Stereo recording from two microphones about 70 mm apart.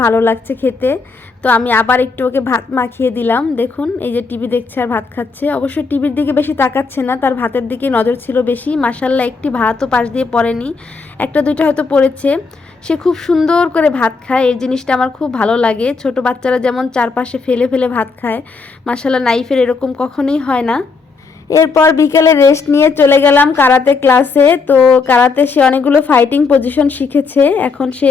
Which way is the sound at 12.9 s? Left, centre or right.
Centre.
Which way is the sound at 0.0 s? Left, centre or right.
Left.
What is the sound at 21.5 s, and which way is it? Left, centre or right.
A woman's voice, left.